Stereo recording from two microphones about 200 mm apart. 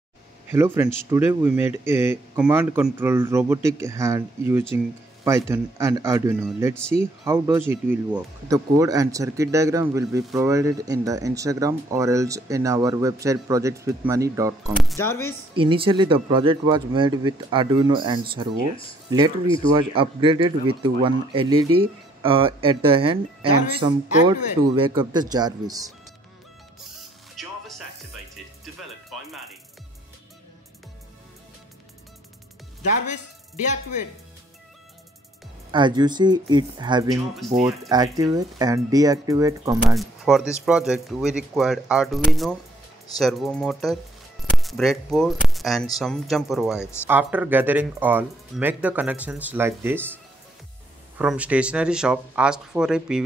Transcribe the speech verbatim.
Hello friends, today we made a command control robotic hand using Python and Arduino. Let's see how does it will work. The code and circuit diagram will be provided in the Instagram or else in our website projects with money dot com. Jarvis. Initially the project was made with Arduino and servo. Yes. Later it was upgraded with one L E D uh, at the end and Jarvis, some code activate. to wake up the Jarvis. Jarvis activated, developed by Manny. Jarvis, deactivate. As you see, it having Jarvis both deactivate. activate and deactivate command. For this project, we required Arduino, servo motor, breadboard and some jumper wires. After gathering all, make the connections like this. From stationery shop, ask for a P V C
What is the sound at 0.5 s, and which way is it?
Speech, 10° right (ahead or behind).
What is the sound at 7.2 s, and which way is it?
Speech, 10° right (ahead or behind).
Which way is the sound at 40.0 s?
Centre (ahead or behind).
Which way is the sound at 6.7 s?
5° left (ahead or behind).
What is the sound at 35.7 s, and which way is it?
Speech, 25° right (ahead or behind).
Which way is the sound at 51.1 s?
5° right (ahead or behind).